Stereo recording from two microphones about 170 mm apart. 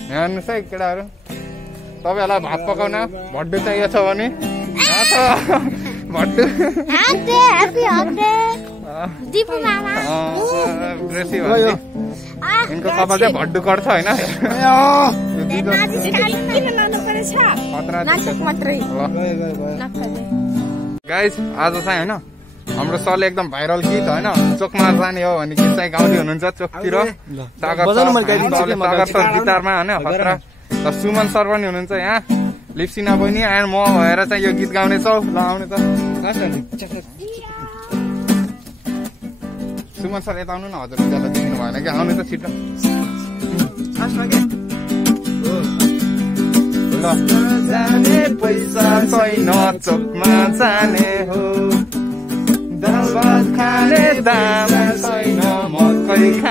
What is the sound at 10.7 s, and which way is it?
Speech, 5° right (ahead or behind).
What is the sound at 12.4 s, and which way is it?
Speech, 10° left (ahead or behind).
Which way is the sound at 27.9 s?
20° right (ahead or behind).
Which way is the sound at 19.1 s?
40° left (ahead or behind).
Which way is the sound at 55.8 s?
15° left (ahead or behind).